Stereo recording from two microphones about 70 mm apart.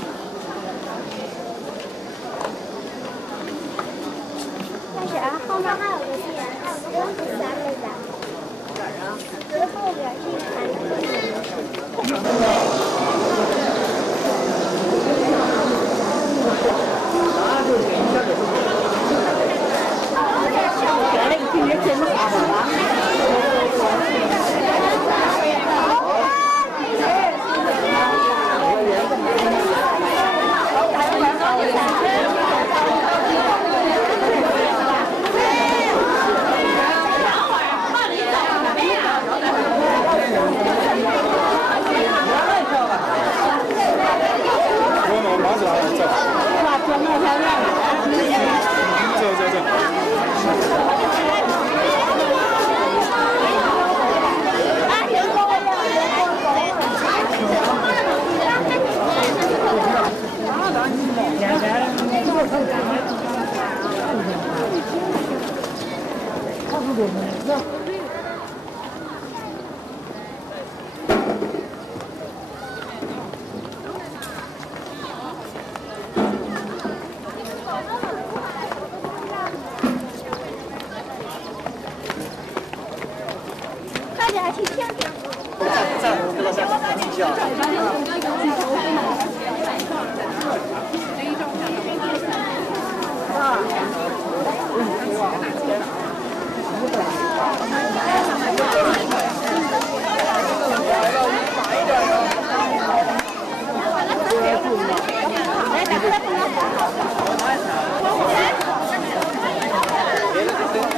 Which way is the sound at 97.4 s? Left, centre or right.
Centre.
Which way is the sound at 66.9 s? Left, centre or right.
Centre.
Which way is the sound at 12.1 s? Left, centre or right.
Centre.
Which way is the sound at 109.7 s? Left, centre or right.
Centre.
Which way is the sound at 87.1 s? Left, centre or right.
Centre.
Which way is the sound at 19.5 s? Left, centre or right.
Centre.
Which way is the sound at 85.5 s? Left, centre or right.
Centre.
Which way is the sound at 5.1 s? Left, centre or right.
Centre.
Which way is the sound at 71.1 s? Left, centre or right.
Left.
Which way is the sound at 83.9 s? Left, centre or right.
Centre.